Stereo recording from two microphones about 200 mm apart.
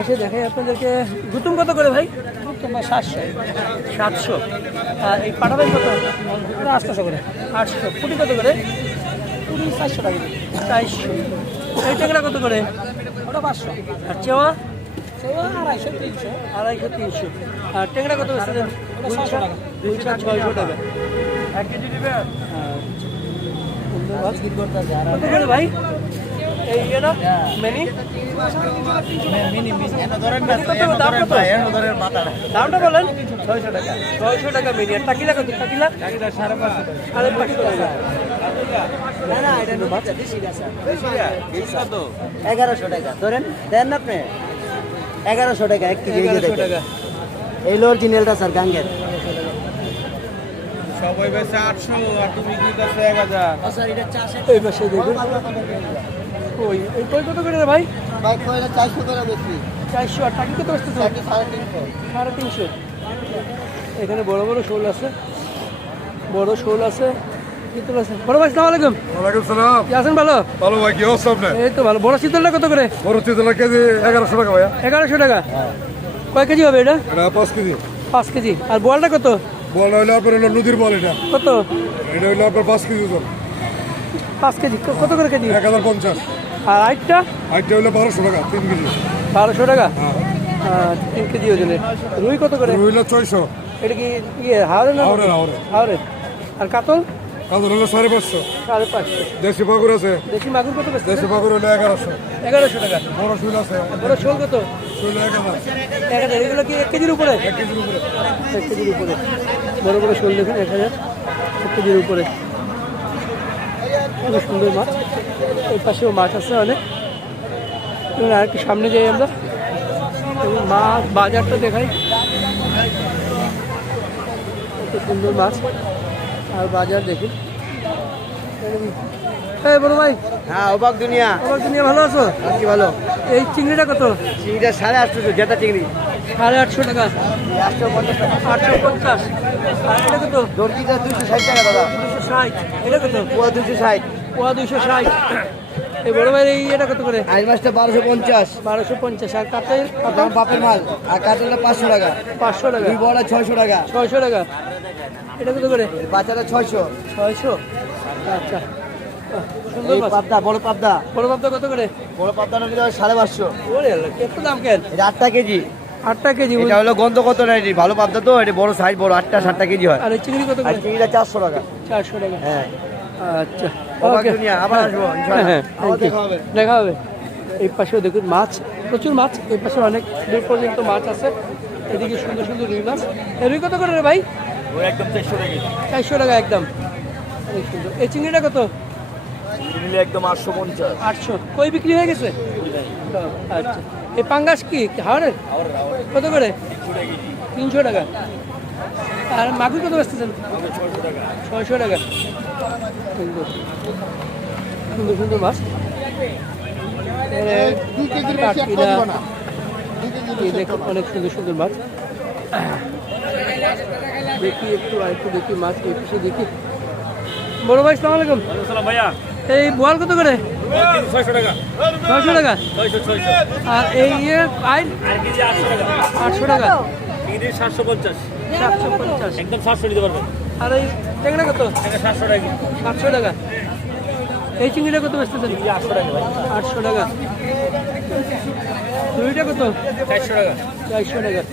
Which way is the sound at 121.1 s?
5° left (ahead or behind).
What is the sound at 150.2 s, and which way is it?
Speech, 40° left (ahead or behind).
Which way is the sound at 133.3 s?
10° left (ahead or behind).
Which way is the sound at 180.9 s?
Centre (ahead or behind).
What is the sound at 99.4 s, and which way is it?
Speech, 55° left (ahead or behind).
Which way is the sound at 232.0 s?
55° left (ahead or behind).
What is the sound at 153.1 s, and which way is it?
Speech, 45° left (ahead or behind).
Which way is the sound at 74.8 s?
10° right (ahead or behind).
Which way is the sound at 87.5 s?
45° left (ahead or behind).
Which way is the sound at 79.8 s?
50° left (ahead or behind).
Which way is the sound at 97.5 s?
45° left (ahead or behind).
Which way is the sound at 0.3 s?
15° left (ahead or behind).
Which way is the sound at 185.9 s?
5° right (ahead or behind).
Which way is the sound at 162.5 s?
25° right (ahead or behind).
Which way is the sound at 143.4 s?
10° left (ahead or behind).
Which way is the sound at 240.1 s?
55° right (ahead or behind).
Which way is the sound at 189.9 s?
15° left (ahead or behind).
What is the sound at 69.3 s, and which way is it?
A man's voice, 10° left (ahead or behind).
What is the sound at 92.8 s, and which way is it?
Speech, 50° left (ahead or behind).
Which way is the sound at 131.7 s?
15° left (ahead or behind).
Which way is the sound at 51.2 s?
60° left (ahead or behind).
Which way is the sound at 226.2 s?
Centre (ahead or behind).